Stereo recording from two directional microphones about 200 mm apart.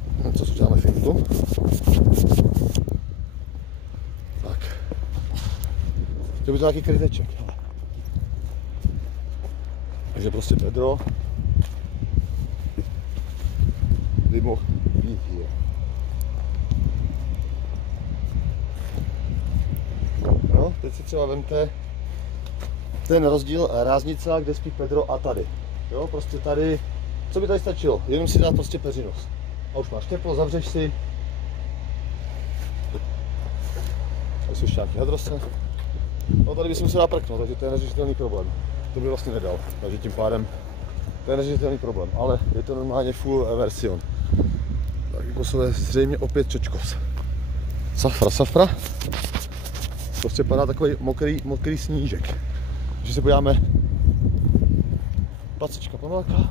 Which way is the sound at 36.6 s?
20° right (ahead or behind).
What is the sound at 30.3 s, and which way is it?
Speech, 25° right (ahead or behind).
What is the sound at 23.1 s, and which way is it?
Speech, 25° right (ahead or behind).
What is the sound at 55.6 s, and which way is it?
Speech, 20° right (ahead or behind).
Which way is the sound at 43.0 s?
10° right (ahead or behind).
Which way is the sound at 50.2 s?
5° right (ahead or behind).